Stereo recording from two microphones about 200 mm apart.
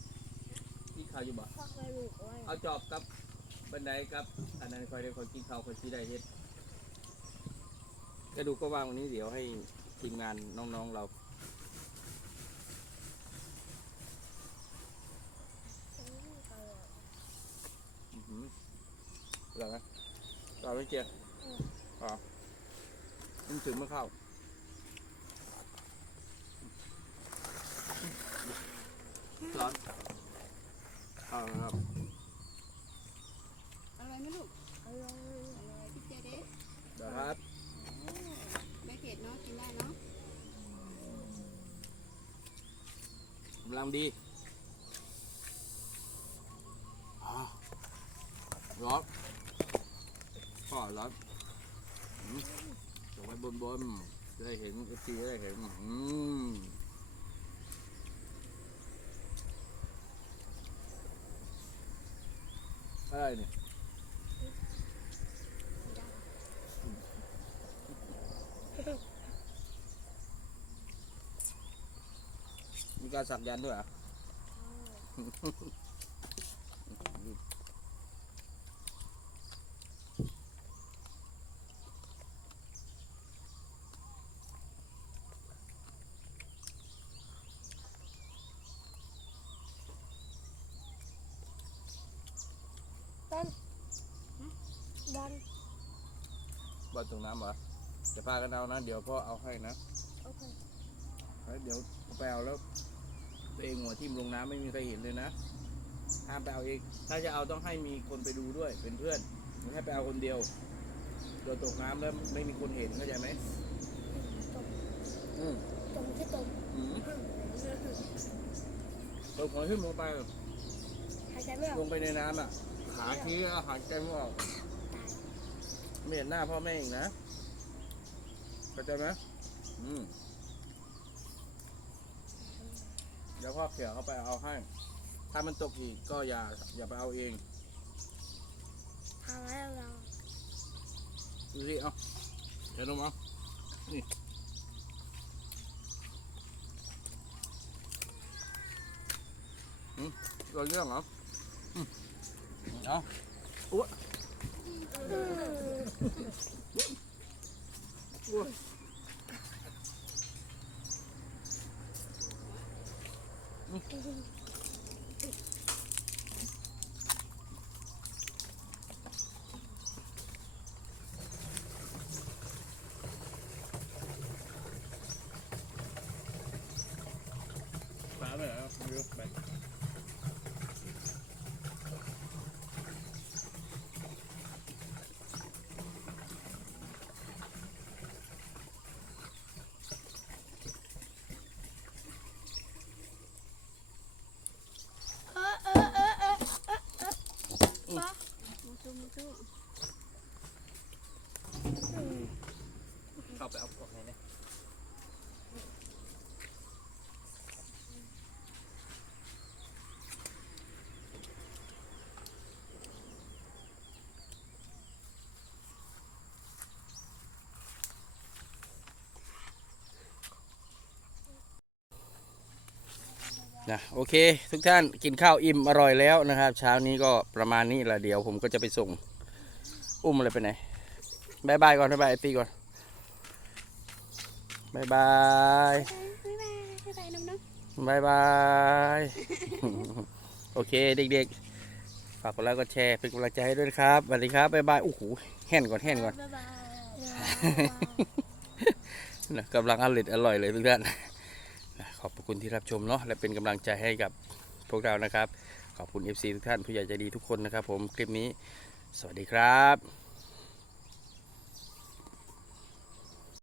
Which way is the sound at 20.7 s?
20° left (ahead or behind).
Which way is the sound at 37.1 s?
20° left (ahead or behind).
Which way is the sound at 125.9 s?
20° left (ahead or behind).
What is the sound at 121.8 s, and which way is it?
Speech, 20° left (ahead or behind).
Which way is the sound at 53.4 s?
20° left (ahead or behind).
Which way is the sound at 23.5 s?
20° left (ahead or behind).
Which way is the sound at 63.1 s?
20° left (ahead or behind).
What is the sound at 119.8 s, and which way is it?
Speech, 15° left (ahead or behind).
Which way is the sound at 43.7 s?
20° left (ahead or behind).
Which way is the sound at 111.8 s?
20° left (ahead or behind).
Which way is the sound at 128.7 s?
20° left (ahead or behind).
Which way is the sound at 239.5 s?
5° right (ahead or behind).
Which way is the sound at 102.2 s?
20° left (ahead or behind).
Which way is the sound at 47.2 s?
20° left (ahead or behind).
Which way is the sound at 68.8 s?
5° right (ahead or behind).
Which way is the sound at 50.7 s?
20° left (ahead or behind).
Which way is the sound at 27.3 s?
20° left (ahead or behind).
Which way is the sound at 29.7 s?
Centre (ahead or behind).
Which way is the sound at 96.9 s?
20° left (ahead or behind).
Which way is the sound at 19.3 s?
20° left (ahead or behind).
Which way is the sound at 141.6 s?
25° left (ahead or behind).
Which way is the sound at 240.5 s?
5° right (ahead or behind).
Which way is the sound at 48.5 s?
20° left (ahead or behind).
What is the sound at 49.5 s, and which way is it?
Clip-clop, 5° left (ahead or behind).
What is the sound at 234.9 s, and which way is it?
Speech, 15° right (ahead or behind).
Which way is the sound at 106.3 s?
20° left (ahead or behind).